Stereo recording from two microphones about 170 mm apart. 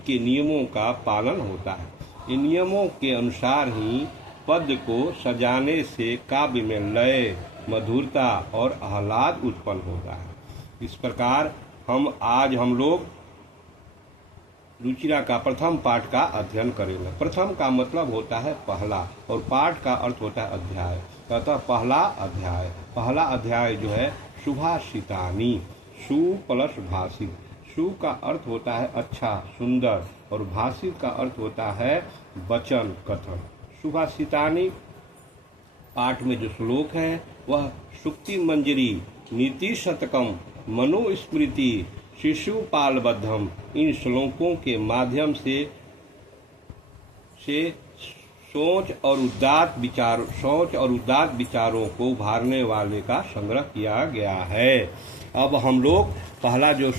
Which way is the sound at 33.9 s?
45° right (ahead or behind).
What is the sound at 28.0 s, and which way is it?
Speech, 40° right (ahead or behind).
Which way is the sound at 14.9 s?
40° right (ahead or behind).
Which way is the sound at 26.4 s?
40° right (ahead or behind).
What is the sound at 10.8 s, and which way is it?
Speech, 45° right (ahead or behind).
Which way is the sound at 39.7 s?
40° right (ahead or behind).